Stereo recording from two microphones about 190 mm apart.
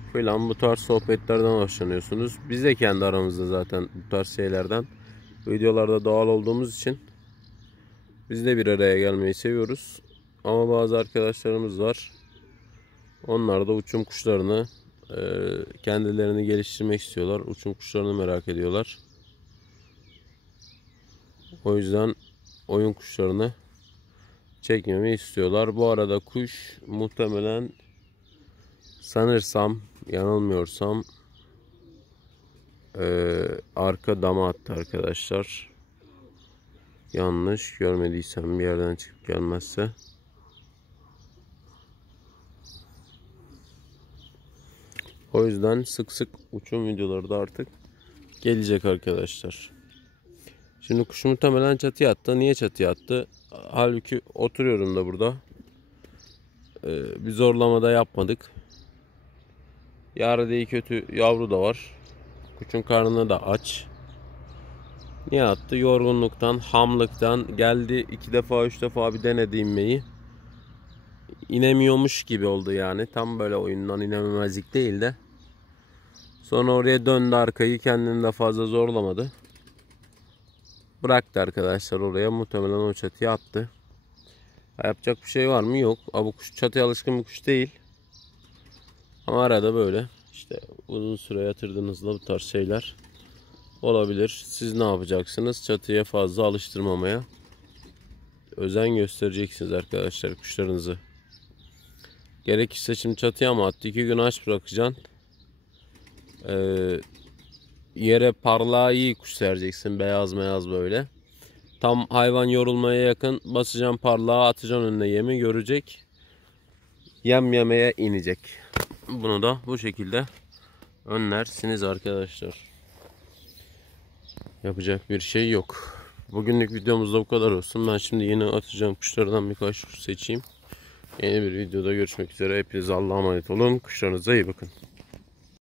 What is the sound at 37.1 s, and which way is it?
Speech, 10° left (ahead or behind).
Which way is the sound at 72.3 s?
15° left (ahead or behind).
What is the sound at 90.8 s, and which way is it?
Speech, 45° left (ahead or behind).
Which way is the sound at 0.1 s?
15° left (ahead or behind).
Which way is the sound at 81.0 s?
15° left (ahead or behind).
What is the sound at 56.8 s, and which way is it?
Speech, 30° left (ahead or behind).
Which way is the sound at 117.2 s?
10° left (ahead or behind).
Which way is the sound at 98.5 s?
30° left (ahead or behind).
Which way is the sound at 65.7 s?
40° left (ahead or behind).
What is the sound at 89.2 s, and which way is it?
Speech, 20° left (ahead or behind).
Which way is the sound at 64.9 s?
40° left (ahead or behind).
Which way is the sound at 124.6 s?
25° left (ahead or behind).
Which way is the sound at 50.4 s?
45° left (ahead or behind).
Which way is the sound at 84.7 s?
15° left (ahead or behind).